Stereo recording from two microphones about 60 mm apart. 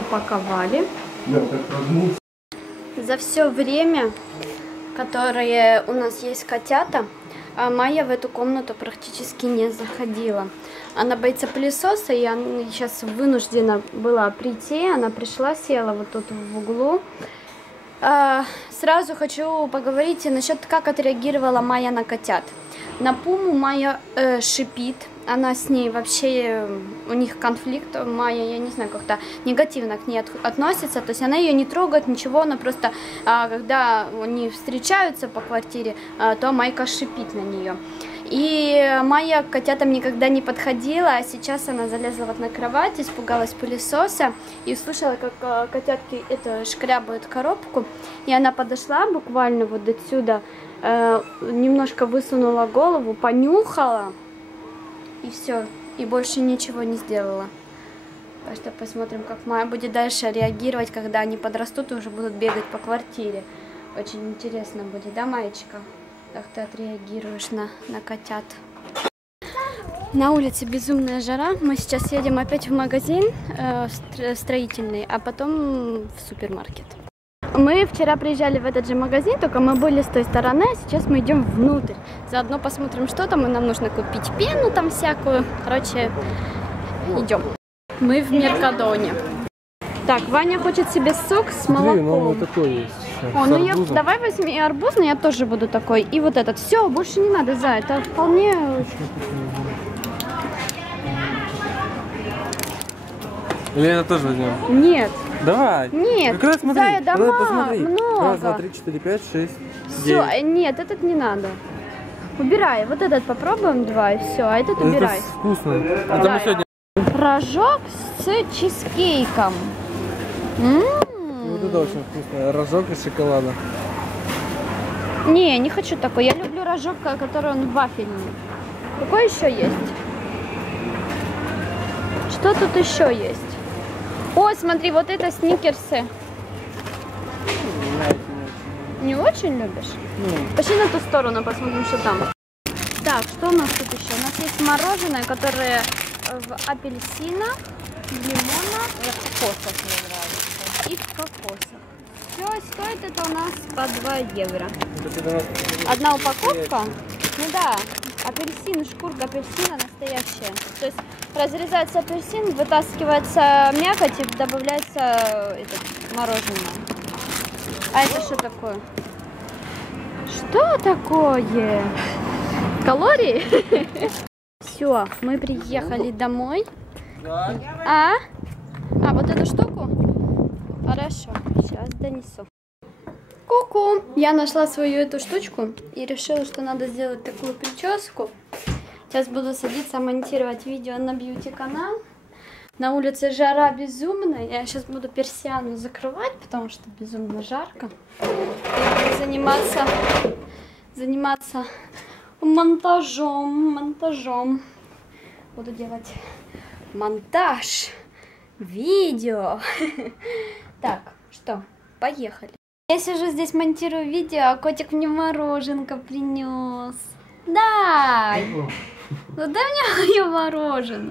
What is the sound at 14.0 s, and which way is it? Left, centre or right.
A woman's voice, centre.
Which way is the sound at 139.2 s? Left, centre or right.
Left.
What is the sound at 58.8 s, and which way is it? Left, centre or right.
A woman's voice, centre.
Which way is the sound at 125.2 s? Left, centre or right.
Centre.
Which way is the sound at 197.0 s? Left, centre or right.
Centre.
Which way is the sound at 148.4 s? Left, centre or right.
Centre.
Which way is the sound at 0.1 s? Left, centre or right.
Centre.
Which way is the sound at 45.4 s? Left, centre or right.
Left.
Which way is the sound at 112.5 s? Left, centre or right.
Left.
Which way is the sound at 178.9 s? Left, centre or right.
Centre.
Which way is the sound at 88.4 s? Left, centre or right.
Centre.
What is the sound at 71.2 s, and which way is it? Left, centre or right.
Speech, centre.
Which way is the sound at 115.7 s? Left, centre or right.
Centre.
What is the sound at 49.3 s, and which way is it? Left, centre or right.
A woman's voice, centre.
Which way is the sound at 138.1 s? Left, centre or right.
Right.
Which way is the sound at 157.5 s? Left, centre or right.
Centre.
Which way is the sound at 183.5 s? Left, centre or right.
Centre.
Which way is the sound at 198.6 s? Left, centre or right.
Left.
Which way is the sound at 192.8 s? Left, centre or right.
Centre.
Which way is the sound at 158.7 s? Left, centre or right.
Centre.